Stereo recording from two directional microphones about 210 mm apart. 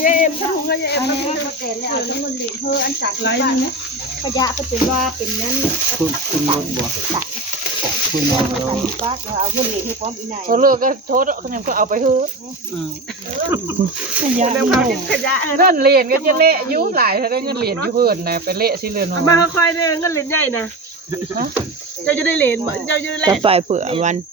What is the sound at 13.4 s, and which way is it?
Speech, 10° right (ahead or behind).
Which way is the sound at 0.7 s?
50° left (ahead or behind).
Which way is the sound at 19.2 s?
15° left (ahead or behind).